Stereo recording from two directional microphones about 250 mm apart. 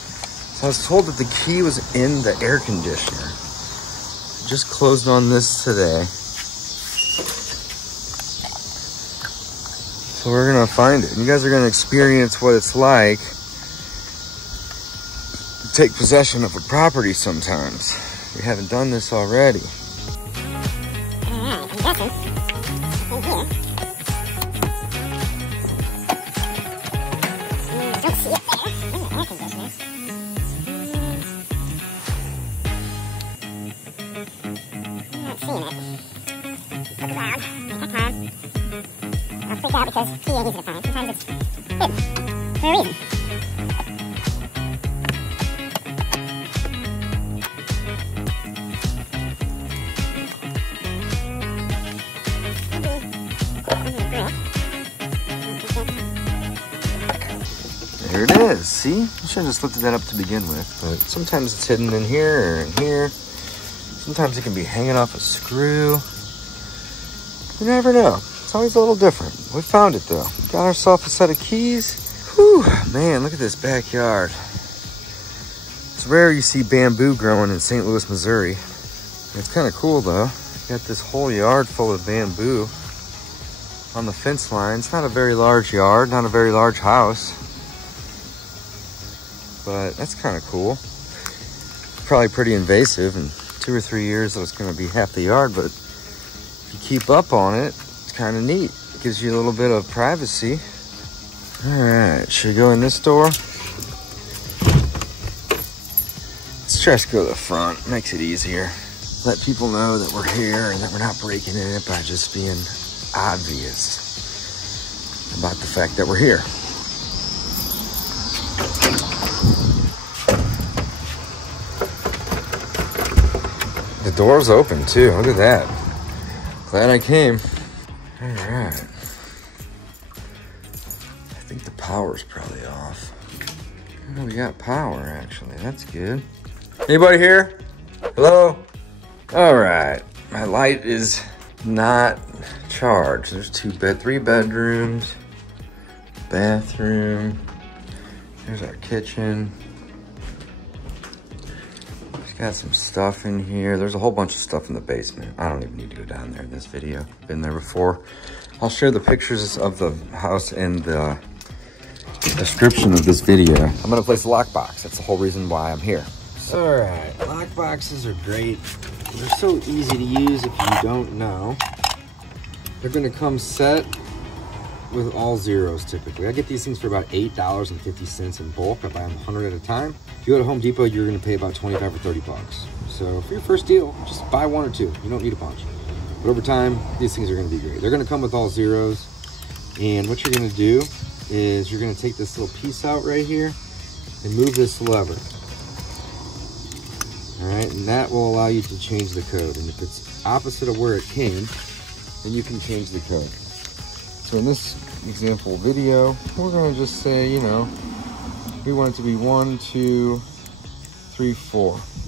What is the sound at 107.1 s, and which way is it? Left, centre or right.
Speech, centre.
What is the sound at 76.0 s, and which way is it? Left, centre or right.
Speech, centre.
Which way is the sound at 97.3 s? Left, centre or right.
Centre.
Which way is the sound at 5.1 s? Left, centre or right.
Centre.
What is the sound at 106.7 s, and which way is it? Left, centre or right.
Speech, centre.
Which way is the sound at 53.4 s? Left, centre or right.
Centre.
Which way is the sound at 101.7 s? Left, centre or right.
Left.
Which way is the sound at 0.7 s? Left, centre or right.
Centre.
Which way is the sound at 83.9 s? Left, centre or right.
Centre.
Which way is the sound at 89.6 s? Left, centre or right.
Centre.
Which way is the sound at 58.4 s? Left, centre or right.
Centre.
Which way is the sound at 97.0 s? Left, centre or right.
Centre.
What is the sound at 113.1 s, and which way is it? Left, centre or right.
Speech, centre.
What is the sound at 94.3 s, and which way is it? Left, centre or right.
Speech, centre.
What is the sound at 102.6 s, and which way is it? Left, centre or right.
Speech, centre.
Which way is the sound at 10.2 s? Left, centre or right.
Centre.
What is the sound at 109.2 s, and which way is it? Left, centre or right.
Speech, centre.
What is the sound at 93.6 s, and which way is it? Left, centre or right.
Speech, centre.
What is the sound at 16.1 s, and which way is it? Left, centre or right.
Speech, centre.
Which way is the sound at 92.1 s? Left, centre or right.
Centre.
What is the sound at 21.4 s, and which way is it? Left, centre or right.
Music, centre.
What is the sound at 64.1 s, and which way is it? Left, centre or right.
Speech, centre.